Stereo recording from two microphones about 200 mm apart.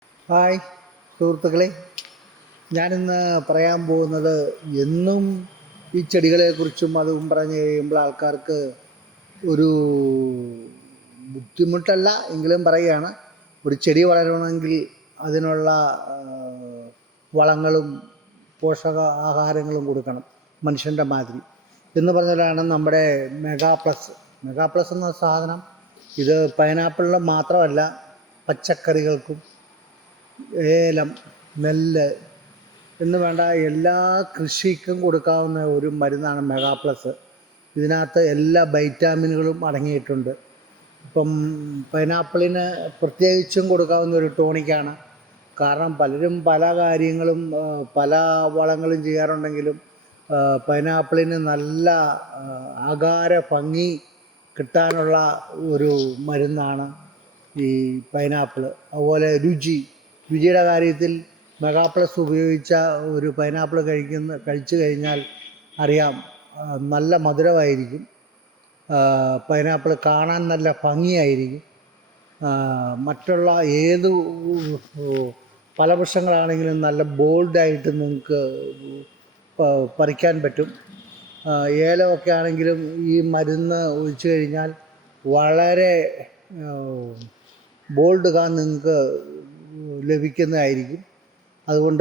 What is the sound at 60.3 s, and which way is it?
A man's voice, 50° right (ahead or behind).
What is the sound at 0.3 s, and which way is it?
A man's voice, 50° right (ahead or behind).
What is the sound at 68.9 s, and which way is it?
A man's voice, 50° right (ahead or behind).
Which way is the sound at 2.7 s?
50° right (ahead or behind).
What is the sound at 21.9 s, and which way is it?
A man's voice, 45° right (ahead or behind).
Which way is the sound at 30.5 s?
50° right (ahead or behind).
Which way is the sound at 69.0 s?
50° right (ahead or behind).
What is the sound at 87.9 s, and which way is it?
A man's voice, 45° right (ahead or behind).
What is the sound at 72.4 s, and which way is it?
A man's voice, 50° right (ahead or behind).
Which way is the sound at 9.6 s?
50° right (ahead or behind).